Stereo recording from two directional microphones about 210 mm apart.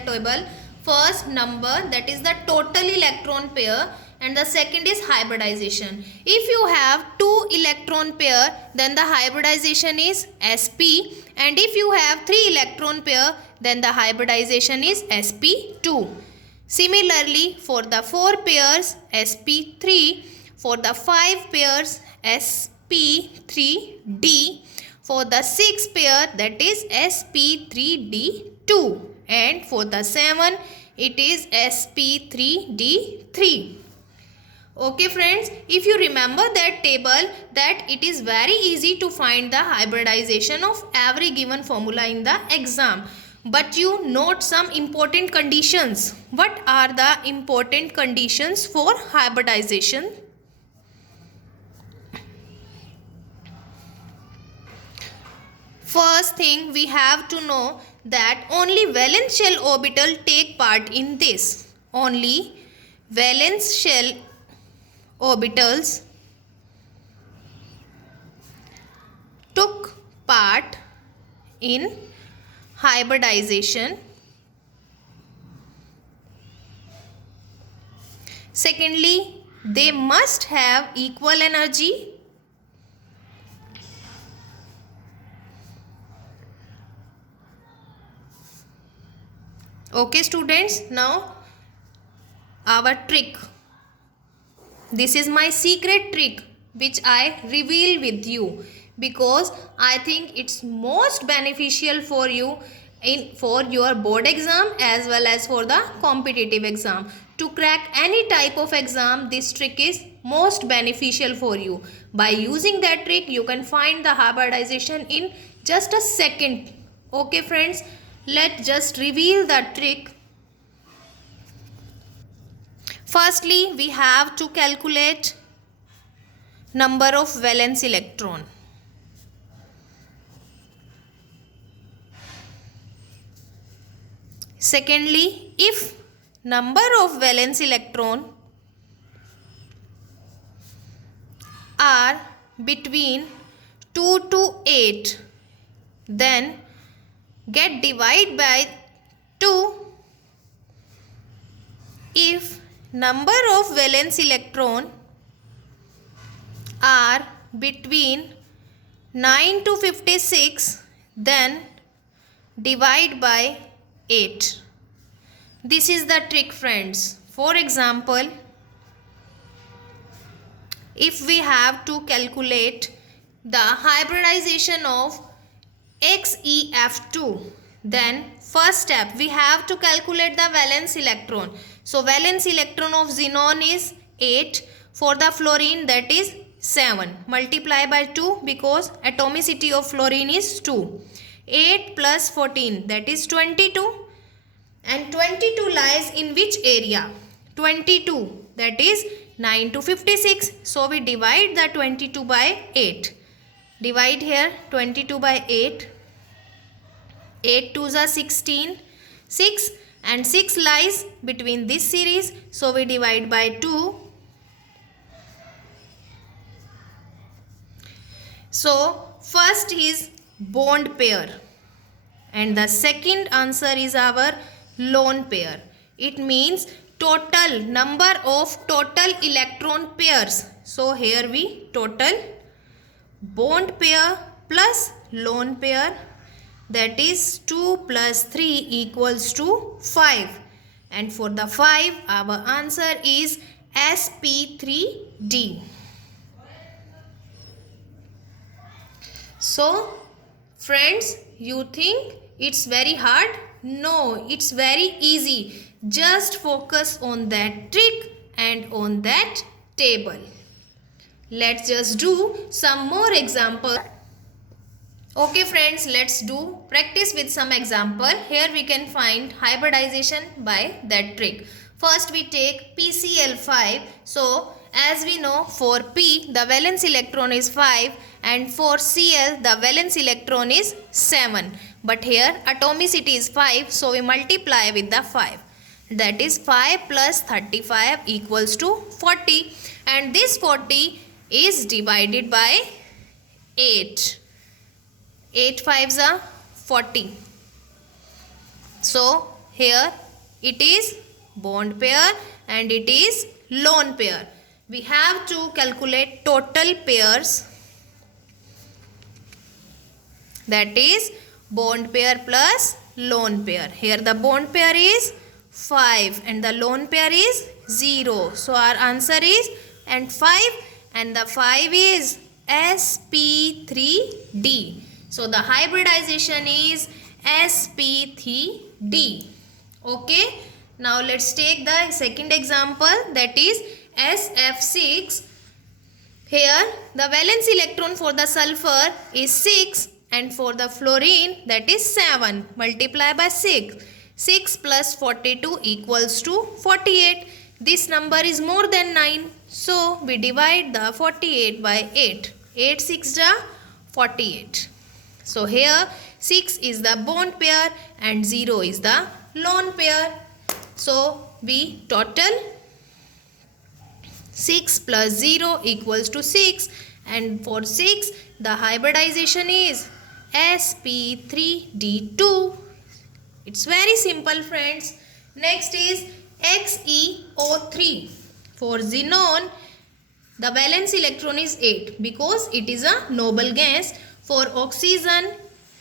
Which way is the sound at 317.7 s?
55° right (ahead or behind).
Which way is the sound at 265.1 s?
50° right (ahead or behind).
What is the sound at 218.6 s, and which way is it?
A woman's voice, 50° right (ahead or behind).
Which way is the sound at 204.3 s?
55° right (ahead or behind).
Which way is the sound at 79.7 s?
50° right (ahead or behind).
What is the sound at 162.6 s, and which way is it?
A woman's voice, 55° right (ahead or behind).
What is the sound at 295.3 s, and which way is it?
A woman's voice, 55° right (ahead or behind).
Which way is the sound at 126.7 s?
50° right (ahead or behind).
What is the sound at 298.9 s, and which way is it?
A woman's voice, 50° right (ahead or behind).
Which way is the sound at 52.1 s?
40° right (ahead or behind).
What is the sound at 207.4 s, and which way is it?
A woman's voice, 55° right (ahead or behind).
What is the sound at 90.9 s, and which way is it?
A woman's voice, 45° right (ahead or behind).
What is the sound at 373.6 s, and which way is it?
A woman's voice, 45° right (ahead or behind).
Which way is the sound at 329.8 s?
50° right (ahead or behind).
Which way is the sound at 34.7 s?
50° right (ahead or behind).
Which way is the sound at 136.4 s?
55° right (ahead or behind).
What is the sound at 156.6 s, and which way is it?
A woman's voice, 55° right (ahead or behind).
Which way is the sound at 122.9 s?
55° right (ahead or behind).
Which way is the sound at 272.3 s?
50° right (ahead or behind).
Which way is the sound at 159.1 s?
55° right (ahead or behind).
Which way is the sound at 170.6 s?
60° right (ahead or behind).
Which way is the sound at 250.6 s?
40° right (ahead or behind).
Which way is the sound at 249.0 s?
45° right (ahead or behind).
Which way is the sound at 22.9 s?
45° right (ahead or behind).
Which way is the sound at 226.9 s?
55° right (ahead or behind).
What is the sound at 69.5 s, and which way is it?
A woman's voice, 50° right (ahead or behind).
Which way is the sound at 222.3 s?
55° right (ahead or behind).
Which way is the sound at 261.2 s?
40° right (ahead or behind).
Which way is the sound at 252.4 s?
45° right (ahead or behind).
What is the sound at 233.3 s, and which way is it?
A woman's voice, 60° right (ahead or behind).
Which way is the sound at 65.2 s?
50° right (ahead or behind).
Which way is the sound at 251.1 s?
40° right (ahead or behind).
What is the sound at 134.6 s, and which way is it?
A woman's voice, 55° right (ahead or behind).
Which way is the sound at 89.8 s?
50° right (ahead or behind).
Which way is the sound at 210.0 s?
55° right (ahead or behind).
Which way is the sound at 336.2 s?
50° right (ahead or behind).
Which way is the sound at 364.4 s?
50° right (ahead or behind).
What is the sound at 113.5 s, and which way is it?
A woman's voice, 40° right (ahead or behind).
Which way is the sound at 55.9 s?
45° right (ahead or behind).